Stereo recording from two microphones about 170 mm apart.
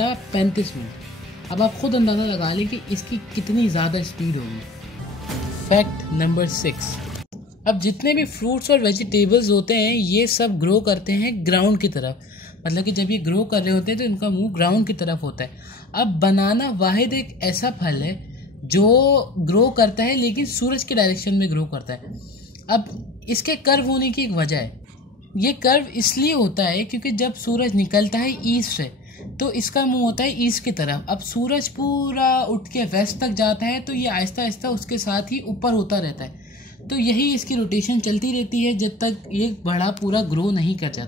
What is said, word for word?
पैंतीस मिनट। अब आप खुद अंदाज़ा लगा लें कि इसकी कितनी ज़्यादा स्पीड होगी। फैक्ट नंबर सिक्स, अब जितने भी फ्रूट्स और वेजिटेबल्स होते हैं ये सब ग्रो करते हैं ग्राउंड की तरफ, मतलब कि जब ये ग्रो कर रहे होते हैं तो इनका मुंह ग्राउंड की तरफ होता है। अब बनाना वाहिद एक ऐसा फल है जो ग्रो करता है लेकिन सूरज के डायरेक्शन में ग्रो करता है। अब इसके कर्व होने की एक वजह है, ये कर्व इसलिए होता है क्योंकि जब सूरज निकलता है ईस्ट से तो इसका मुंह होता है ईस्ट की तरफ। अब सूरज पूरा उठ के वेस्ट तक जाता है तो ये आहिस्ता आहिस्ता उसके साथ ही ऊपर होता रहता है, तो यही इसकी रोटेशन चलती रहती है जब तक ये बड़ा पूरा ग्रो नहीं कर जाता।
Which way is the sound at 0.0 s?
30° left (ahead or behind).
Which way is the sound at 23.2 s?
60° left (ahead or behind).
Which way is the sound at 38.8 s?
45° left (ahead or behind).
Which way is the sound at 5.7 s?
50° left (ahead or behind).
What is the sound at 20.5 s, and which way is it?
A woman's voice, 65° left (ahead or behind).